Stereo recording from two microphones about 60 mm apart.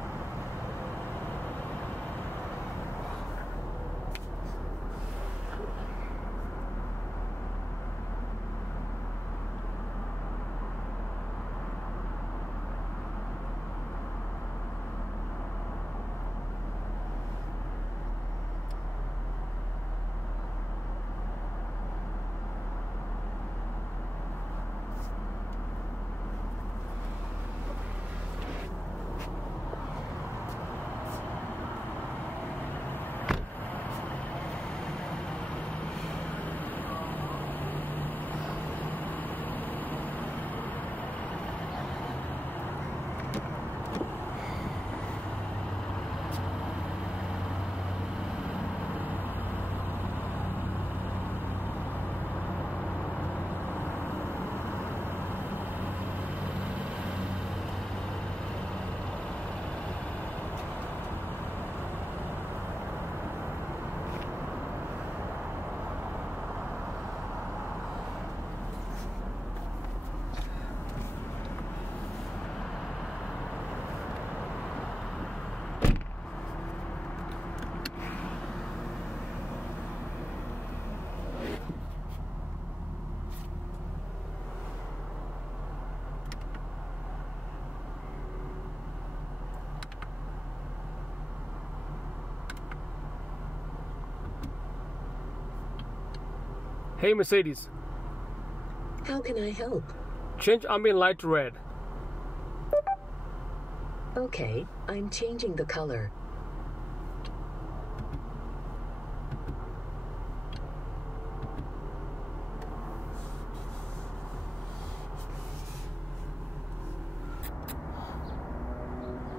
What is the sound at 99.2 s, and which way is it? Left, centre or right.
Speech, left.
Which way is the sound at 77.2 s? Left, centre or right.
Centre.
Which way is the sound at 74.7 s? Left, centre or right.
Centre.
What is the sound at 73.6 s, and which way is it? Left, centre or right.
Vehicle, left.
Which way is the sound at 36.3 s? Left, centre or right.
Left.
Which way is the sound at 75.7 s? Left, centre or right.
Left.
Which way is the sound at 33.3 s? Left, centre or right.
Centre.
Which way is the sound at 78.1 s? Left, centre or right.
Left.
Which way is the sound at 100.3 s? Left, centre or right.
Left.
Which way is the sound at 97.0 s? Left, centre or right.
Left.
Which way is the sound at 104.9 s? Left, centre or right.
Left.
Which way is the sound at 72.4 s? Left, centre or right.
Centre.